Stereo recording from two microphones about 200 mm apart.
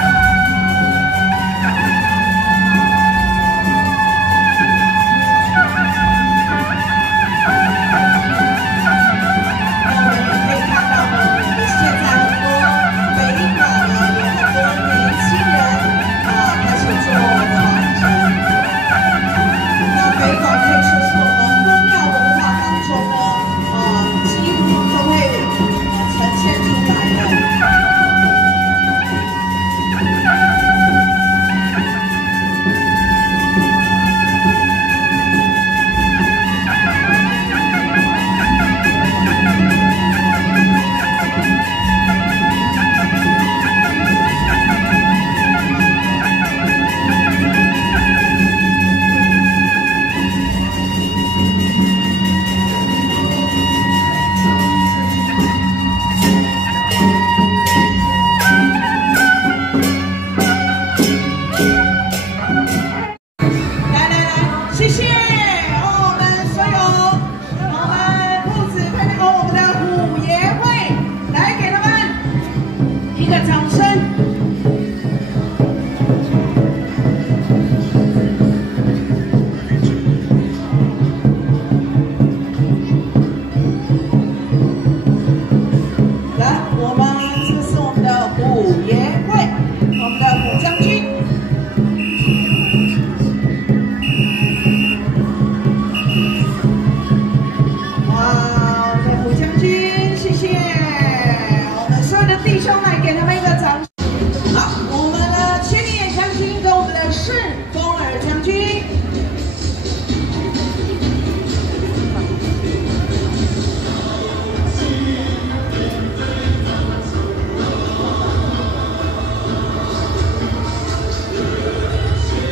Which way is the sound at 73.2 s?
40° left (ahead or behind).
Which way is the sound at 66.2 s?
35° left (ahead or behind).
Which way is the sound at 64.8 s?
30° left (ahead or behind).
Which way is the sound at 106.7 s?
25° left (ahead or behind).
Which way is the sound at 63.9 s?
35° left (ahead or behind).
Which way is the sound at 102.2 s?
40° left (ahead or behind).